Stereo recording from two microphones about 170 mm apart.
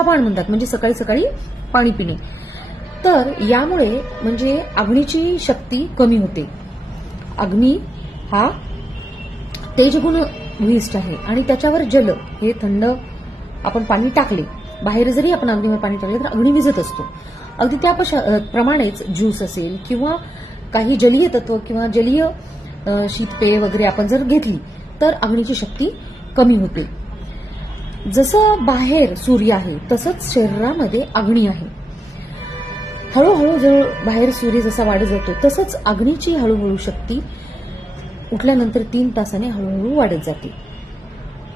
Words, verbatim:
पान म्हणतात, म्हणजे सकाळी सकाळी पाणी पिणे. तर यामुळे म्हणजे अग्नीची शक्ती कमी होते. अग्नी हा तेजगुण भूयिष्ठ आहे आणि त्याच्यावर जल हे थंड आपण पाणी टाकले, बाहेर जरी आपण अग्नीवर पाणी टाकले तर अग्नी विझत असतो. अगदी त्याप्रमाणेच ज्यूस असेल किंवा काही जलीय तत्व किंवा जलीय शीतपेय वगैरे आपण जर घेतली तर अग्नीची शक्ती कमी होते. जसं बाहेर सूर्य आहे तसंच शरीरामध्ये अग्नी आहे. हळूहळू जर बाहेर सूर्य जसा वाढत जातो तसंच अग्नीची हळूहळू शक्ती उठल्यानंतर तीन तासाने हळूहळू वाढत जाते.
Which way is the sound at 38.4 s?
20° left (ahead or behind).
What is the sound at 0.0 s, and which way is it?
A woman's voice, 20° left (ahead or behind).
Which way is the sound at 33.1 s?
20° left (ahead or behind).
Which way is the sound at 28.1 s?
20° left (ahead or behind).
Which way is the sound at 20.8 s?
20° left (ahead or behind).